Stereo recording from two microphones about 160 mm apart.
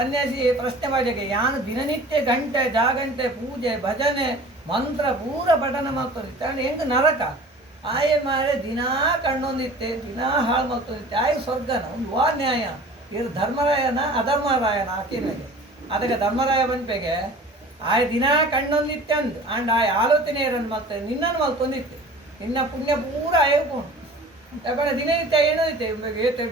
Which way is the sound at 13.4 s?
35° right (ahead or behind).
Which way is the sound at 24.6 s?
35° right (ahead or behind).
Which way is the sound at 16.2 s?
35° right (ahead or behind).